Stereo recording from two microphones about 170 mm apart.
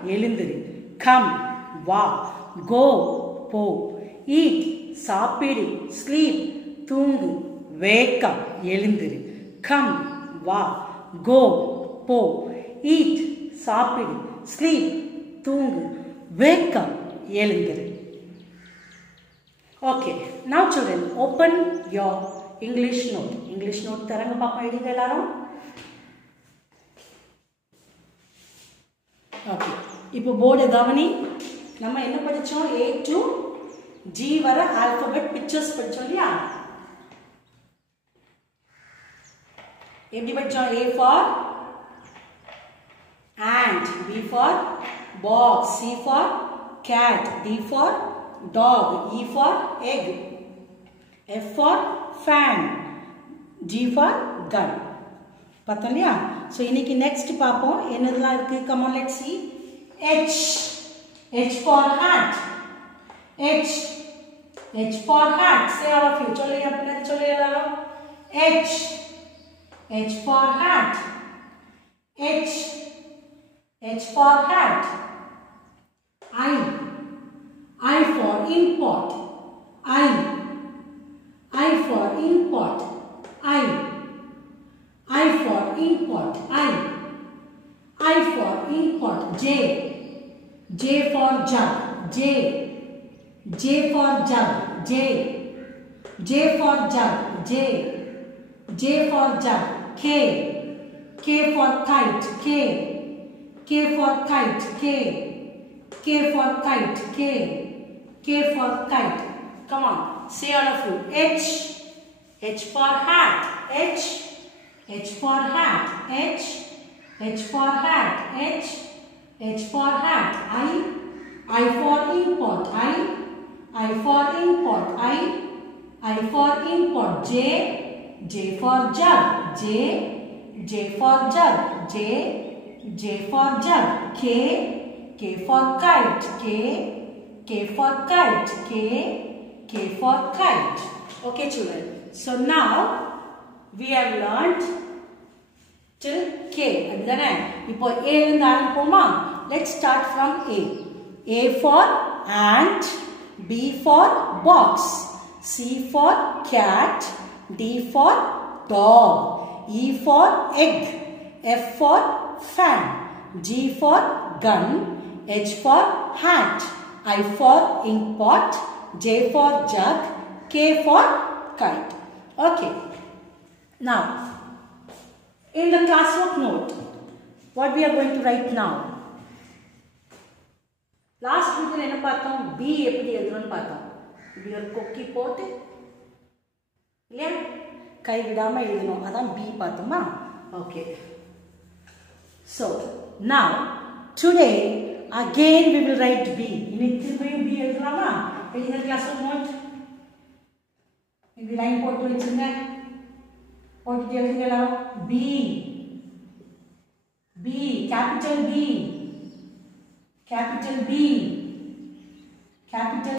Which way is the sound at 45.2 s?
40° left (ahead or behind).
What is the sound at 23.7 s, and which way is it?
Speech, 10° right (ahead or behind).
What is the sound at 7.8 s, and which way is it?
A woman's voice, centre (ahead or behind).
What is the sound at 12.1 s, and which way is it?
A woman's voice, 5° right (ahead or behind).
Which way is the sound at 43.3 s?
45° left (ahead or behind).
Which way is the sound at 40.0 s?
40° left (ahead or behind).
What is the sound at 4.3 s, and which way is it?
A woman's voice, 5° right (ahead or behind).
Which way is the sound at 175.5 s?
35° right (ahead or behind).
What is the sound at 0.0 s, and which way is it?
A man's voice, 5° right (ahead or behind).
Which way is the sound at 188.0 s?
25° right (ahead or behind).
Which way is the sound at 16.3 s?
Centre (ahead or behind).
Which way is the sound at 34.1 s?
40° left (ahead or behind).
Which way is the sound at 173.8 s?
5° left (ahead or behind).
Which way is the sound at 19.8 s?
10° right (ahead or behind).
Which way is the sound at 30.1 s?
40° left (ahead or behind).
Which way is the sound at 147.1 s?
35° left (ahead or behind).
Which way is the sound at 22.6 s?
5° right (ahead or behind).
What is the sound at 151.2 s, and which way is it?
A woman's voice, 20° left (ahead or behind).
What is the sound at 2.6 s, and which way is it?
A woman's voice, 10° right (ahead or behind).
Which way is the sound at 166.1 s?
20° left (ahead or behind).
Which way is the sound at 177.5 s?
20° right (ahead or behind).